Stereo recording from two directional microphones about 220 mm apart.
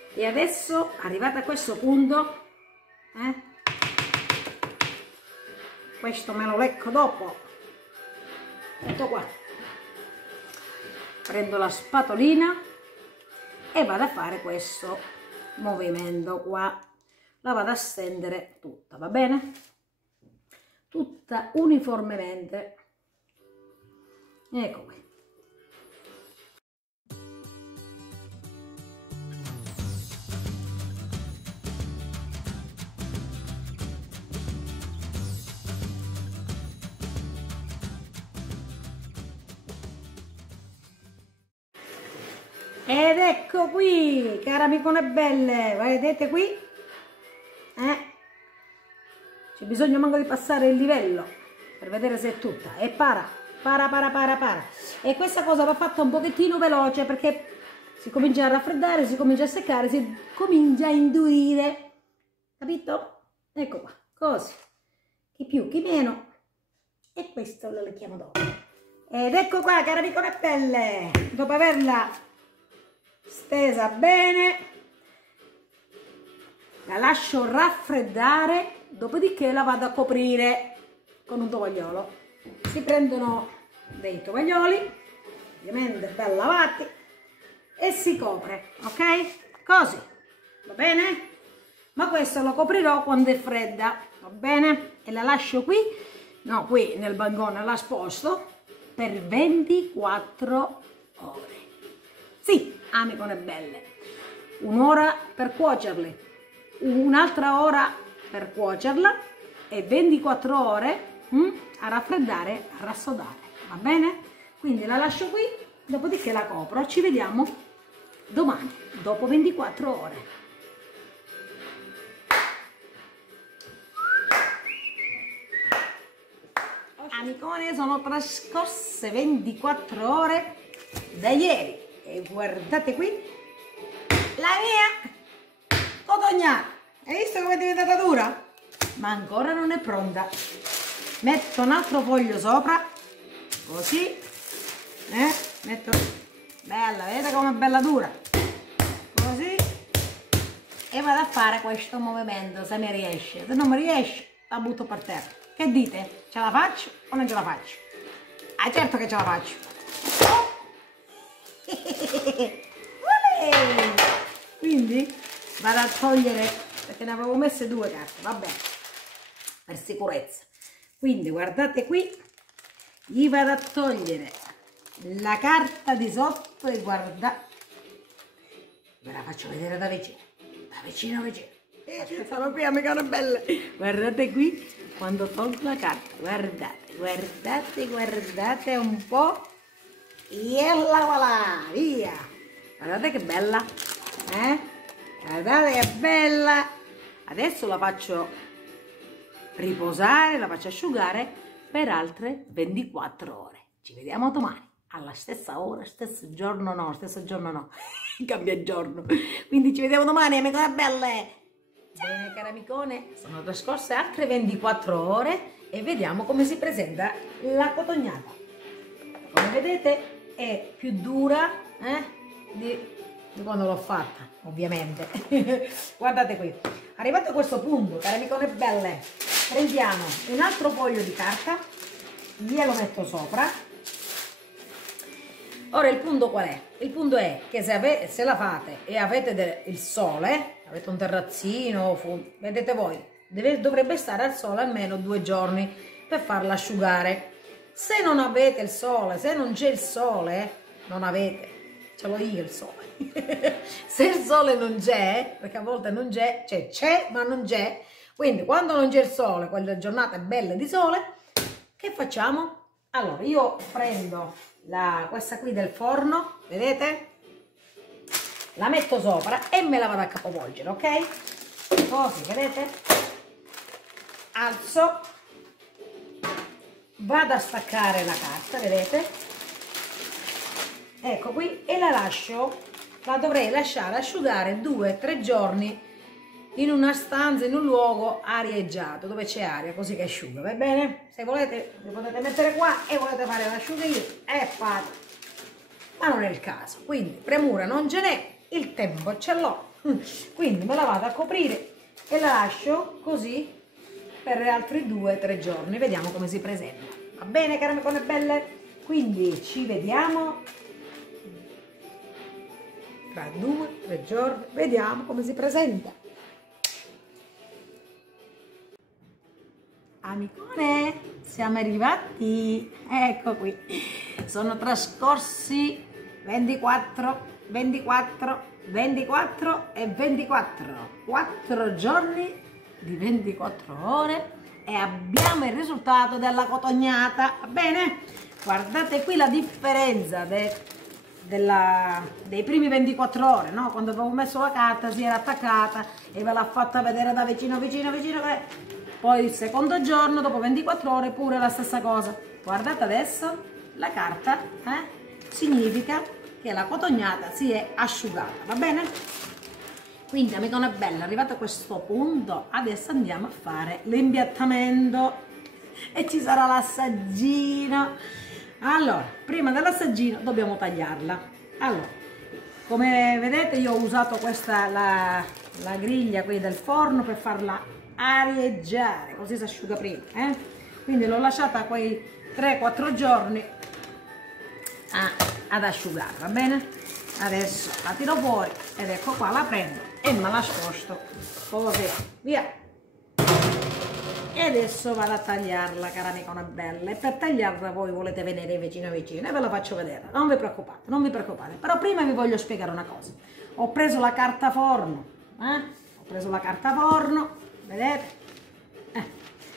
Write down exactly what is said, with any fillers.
E adesso, arrivata a questo punto, eh, questo me lo lecco dopo, tutto qua, prendo la spatolina e vado a fare questo movimento qua, la vado a stendere tutta, va bene? Tutta uniformemente, ecco qui. Ed ecco qui, cari amicone belle, vedete qui? Eh? C'è bisogno manco di passare il livello per vedere se è tutta. E para, para, para, para, para. E questa cosa va fatta un pochettino veloce perché si comincia a raffreddare, si comincia a seccare, si comincia a indurire. Capito? Ecco qua, così. Chi più, chi meno. E questo lo lecchiamo dopo. Ed ecco qua, cari amicone belle, dopo averla stesa bene, la lascio raffreddare, dopodiché la vado a coprire con un tovagliolo. Si prendono dei tovaglioli, ovviamente ben lavati, e si copre, ok? Così, va bene? Ma questo lo coprirò quando è fredda, va bene? E la lascio qui, no, qui nel bancone la sposto per ventiquattro ore. Sì, amicone belle, un'ora per cuocerli, un'altra ora per cuocerla e ventiquattro ore hm, a raffreddare, a rassodare, va bene? Quindi la lascio qui, dopodiché la copro. Ci vediamo domani, dopo ventiquattro ore. Amicone, sono trascorse ventiquattro ore da ieri. E guardate qui la mia cotognata, hai visto come è diventata dura? Ma ancora non è pronta. Metto un altro foglio sopra, così, eh? Metto, bella, vedete com'è bella dura, così, e vado a fare questo movimento se mi riesce. Se non mi riesce la butto per terra. Che dite? Ce la faccio o non ce la faccio? Ah, certo che ce la faccio. Quindi vado a togliere, perché ne avevo messe due carte, vabbè, per sicurezza. Quindi guardate qui, gli vado a togliere la carta di sotto e guarda, ve la faccio vedere da vicino, da vicino vicino. Eh, sono qui, amicone belle, guardate qui quando tolgo la carta, guardate, guardate, guardate un po'. E la voilà, via! Guardate che bella, eh? Guardate che bella! Adesso la faccio riposare, la faccio asciugare per altre ventiquattro ore. Ci vediamo domani, alla stessa ora, stesso giorno no, stesso giorno no, cambia giorno. Quindi ci vediamo domani, amiche belle! Bene cari amicone, sono trascorse altre ventiquattro ore e vediamo come si presenta la cotognata. Come vedete è più dura eh, di, di quando l'ho fatta, ovviamente. Guardate qui, arrivato a questo punto, cari amicone belle, prendiamo un altro foglio di carta, glielo metto sopra. Ora il punto qual è? Il punto è che se, ave, se la fate e avete il sole, avete un terrazzino, vedete voi, deve, dovrebbe stare al sole almeno due giorni per farla asciugare. Se non avete il sole, se non c'è il sole, non avete, ce l'ho io il sole. Se il sole non c'è, perché a volte non c'è, cioè c'è ma non c'è, quindi quando non c'è il sole, quelle giornate belle di sole, che facciamo? Allora io prendo la, questa qui del forno, vedete? La metto sopra e me la vado a capovolgere, ok? Così, vedete? Alzo, vado a staccare la carta, vedete? Ecco qui, e la lascio, la dovrei lasciare asciugare due tre giorni in una stanza, in un luogo arieggiato, dove c'è aria, così che asciuga, va bene? Se volete, vi potete mettere qua e volete fare l'asciughino, e fate. Ma non è il caso, quindi premura non ce n'è, il tempo ce l'ho, quindi me la vado a coprire e la lascio così per altri due tre giorni, vediamo come si presenta. Va bene cari amicone belle? Quindi ci vediamo tra due tre giorni, vediamo come si presenta. Amicone, siamo arrivati, ecco qui, sono trascorsi ventiquattro, ventiquattro, ventiquattro e ventiquattro, quattro giorni di ventiquattro ore e abbiamo il risultato della cotognata, va bene? Guardate qui la differenza de, della, dei primi ventiquattro ore, no? Quando avevo messo la carta si era attaccata e ve l'ha fatta vedere da vicino, vicino, vicino, poi il secondo giorno, dopo ventiquattro ore, pure la stessa cosa. Guardate adesso, la carta eh, significa che la cotognata si è asciugata, va bene? Quindi amicone bella, arrivato a questo punto, adesso andiamo a fare l'impiattamento e ci sarà l'assaggino. Allora, prima dell'assaggino dobbiamo tagliarla. Allora, come vedete io ho usato questa, la, la griglia qui del forno per farla arieggiare, così si asciuga prima, eh? Quindi l'ho lasciata quei tre quattro giorni a, ad asciugare, va bene? Adesso la tiro fuori ed ecco qua, la prendo e me la sposto così, via. E adesso vado a tagliarla, cara amicone bella, e per tagliarla voi volete vedere vicino vicino e ve la faccio vedere, non vi preoccupate, non vi preoccupate, però prima vi voglio spiegare una cosa. Ho preso la carta forno, eh? Ho preso la carta forno, vedete? Eh.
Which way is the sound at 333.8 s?
5° left (ahead or behind).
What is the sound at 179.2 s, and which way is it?
A woman's voice, 15° left (ahead or behind).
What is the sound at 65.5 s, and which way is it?
A woman's voice, 20° left (ahead or behind).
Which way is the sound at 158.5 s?
5° left (ahead or behind).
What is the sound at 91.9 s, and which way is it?
A man's voice, 10° left (ahead or behind).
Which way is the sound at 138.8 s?
5° left (ahead or behind).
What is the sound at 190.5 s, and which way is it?
Speech, 10° left (ahead or behind).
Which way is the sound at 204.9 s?
10° left (ahead or behind).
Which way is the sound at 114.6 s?
10° left (ahead or behind).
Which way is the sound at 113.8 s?
5° left (ahead or behind).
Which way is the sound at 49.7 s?
10° left (ahead or behind).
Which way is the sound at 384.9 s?
5° left (ahead or behind).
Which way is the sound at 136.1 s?
5° left (ahead or behind).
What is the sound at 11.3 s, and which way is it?
Speech, 5° left (ahead or behind).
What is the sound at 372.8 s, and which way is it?
A woman's voice, 5° left (ahead or behind).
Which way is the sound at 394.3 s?
5° left (ahead or behind).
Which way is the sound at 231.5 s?
10° left (ahead or behind).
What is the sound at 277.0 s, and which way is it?
A woman's voice, 5° left (ahead or behind).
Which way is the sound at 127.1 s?
5° left (ahead or behind).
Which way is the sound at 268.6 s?
5° left (ahead or behind).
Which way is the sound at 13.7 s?
10° left (ahead or behind).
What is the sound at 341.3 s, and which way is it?
A woman's voice, 10° left (ahead or behind).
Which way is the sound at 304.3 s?
5° left (ahead or behind).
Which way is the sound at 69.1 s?
10° left (ahead or behind).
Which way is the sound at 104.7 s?
5° left (ahead or behind).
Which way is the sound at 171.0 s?
5° right (ahead or behind).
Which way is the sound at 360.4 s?
Centre (ahead or behind).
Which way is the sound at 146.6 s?
5° left (ahead or behind).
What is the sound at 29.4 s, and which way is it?
Music, centre (ahead or behind).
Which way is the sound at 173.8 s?
5° right (ahead or behind).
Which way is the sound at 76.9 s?
10° left (ahead or behind).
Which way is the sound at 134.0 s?
5° left (ahead or behind).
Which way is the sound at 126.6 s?
5° left (ahead or behind).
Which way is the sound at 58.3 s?
20° left (ahead or behind).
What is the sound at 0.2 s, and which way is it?
Speech, 5° left (ahead or behind).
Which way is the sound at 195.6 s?
5° left (ahead or behind).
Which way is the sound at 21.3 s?
10° left (ahead or behind).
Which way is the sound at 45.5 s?
10° left (ahead or behind).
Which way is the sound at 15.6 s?
10° left (ahead or behind).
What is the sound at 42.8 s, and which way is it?
A woman's voice, 5° left (ahead or behind).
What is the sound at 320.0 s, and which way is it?
Speech, 5° left (ahead or behind).